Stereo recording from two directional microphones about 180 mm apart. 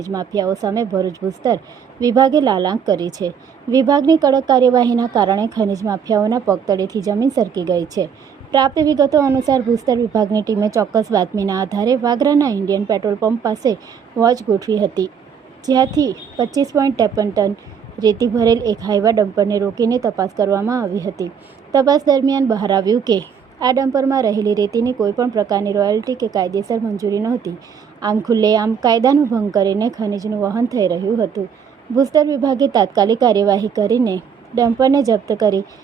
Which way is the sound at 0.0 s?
20° right (ahead or behind).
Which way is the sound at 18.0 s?
20° right (ahead or behind).